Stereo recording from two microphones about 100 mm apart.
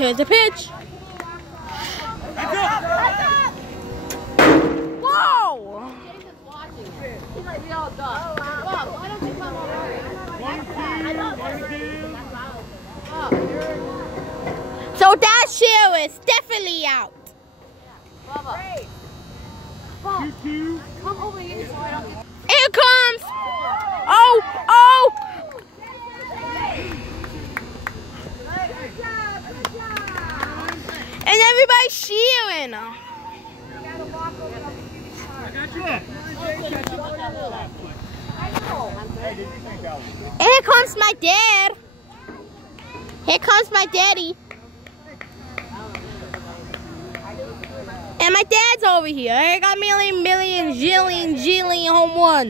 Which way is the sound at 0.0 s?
60° right (ahead or behind).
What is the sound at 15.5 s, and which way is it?
Speech, 50° right (ahead or behind).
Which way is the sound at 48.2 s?
75° right (ahead or behind).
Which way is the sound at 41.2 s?
60° right (ahead or behind).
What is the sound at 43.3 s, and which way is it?
Speech, 40° right (ahead or behind).